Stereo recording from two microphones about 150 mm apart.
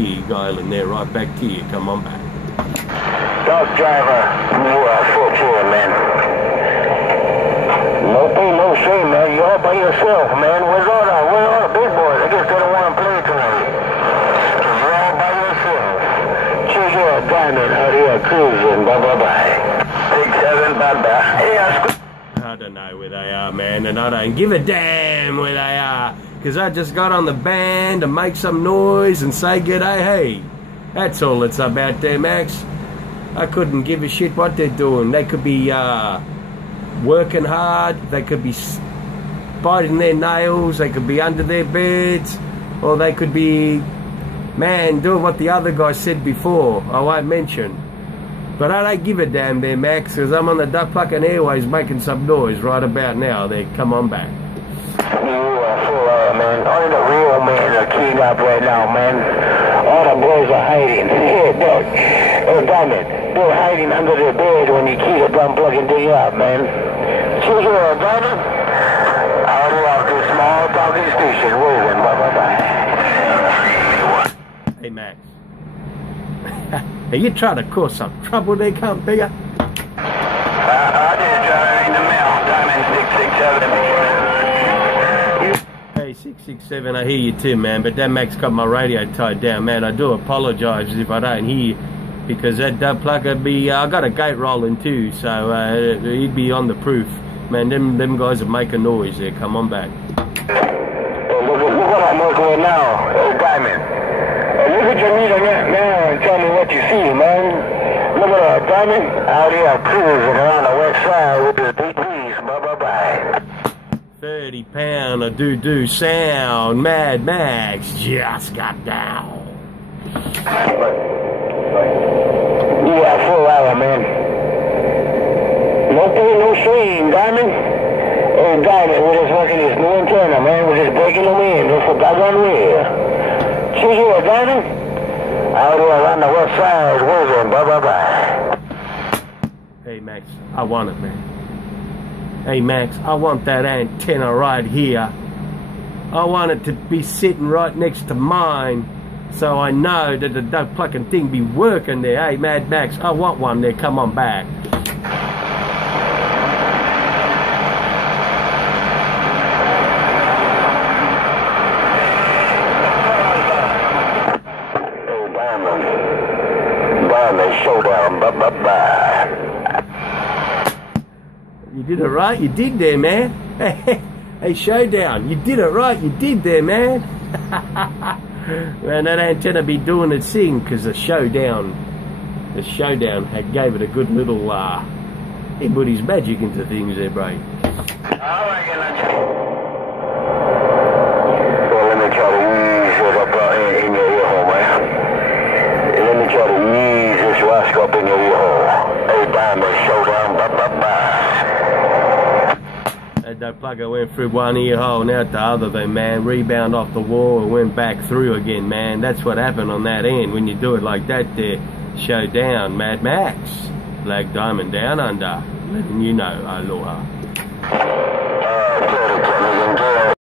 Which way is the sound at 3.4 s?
35° right (ahead or behind).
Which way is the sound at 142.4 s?
20° left (ahead or behind).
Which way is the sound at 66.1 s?
35° right (ahead or behind).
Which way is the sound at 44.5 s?
25° left (ahead or behind).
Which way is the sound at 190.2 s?
30° right (ahead or behind).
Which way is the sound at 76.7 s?
15° left (ahead or behind).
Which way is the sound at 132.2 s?
30° right (ahead or behind).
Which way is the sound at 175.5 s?
20° left (ahead or behind).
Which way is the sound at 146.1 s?
15° left (ahead or behind).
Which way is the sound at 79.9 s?
30° right (ahead or behind).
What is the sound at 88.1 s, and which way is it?
Speech, 15° left (ahead or behind).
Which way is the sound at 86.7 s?
15° left (ahead or behind).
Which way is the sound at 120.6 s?
35° right (ahead or behind).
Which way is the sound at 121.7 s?
35° right (ahead or behind).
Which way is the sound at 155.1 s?
35° right (ahead or behind).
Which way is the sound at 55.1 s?
35° right (ahead or behind).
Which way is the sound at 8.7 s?
35° right (ahead or behind).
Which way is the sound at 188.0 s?
35° right (ahead or behind).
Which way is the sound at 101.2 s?
35° right (ahead or behind).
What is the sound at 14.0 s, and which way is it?
Vehicle, 35° right (ahead or behind).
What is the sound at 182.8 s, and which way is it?
Speech, 30° left (ahead or behind).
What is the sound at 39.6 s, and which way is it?
Speech, 30° left (ahead or behind).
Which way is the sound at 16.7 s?
35° right (ahead or behind).